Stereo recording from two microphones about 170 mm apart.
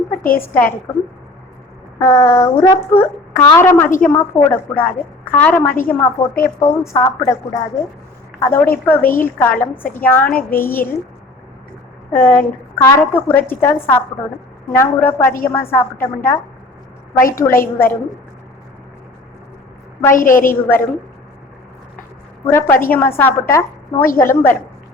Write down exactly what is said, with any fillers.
ரொம்ப டேஸ்ட்டாக இருக்கும். உரப்பு காரம் அதிகமாக போடக்கூடாது. காரம் அதிகமாக போட்டு எப்பவும் சாப்பிடக்கூடாது. அதோட இப்போ வெயில் காலம், சரியான வெயில், காரத்தை குறைச்சி தான் சாப்பிடணும். நாங்கள் உரப்பு அதிகமாக சாப்பிட்டோம்னா வயிற்றுளைவு வரும், வயிறெறிவு வரும். உரப்பு அதிகமாக சாப்பிட்டா நோய்களும் வரும்.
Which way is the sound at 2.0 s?
15° left (ahead or behind).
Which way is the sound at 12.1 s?
15° left (ahead or behind).